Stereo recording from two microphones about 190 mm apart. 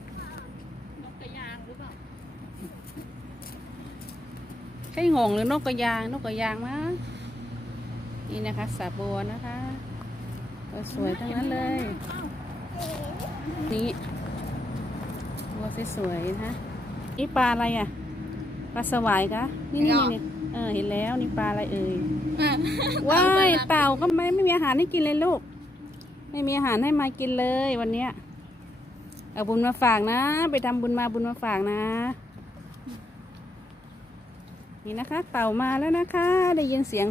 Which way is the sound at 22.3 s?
60° right (ahead or behind).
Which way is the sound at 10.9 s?
10° left (ahead or behind).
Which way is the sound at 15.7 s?
10° left (ahead or behind).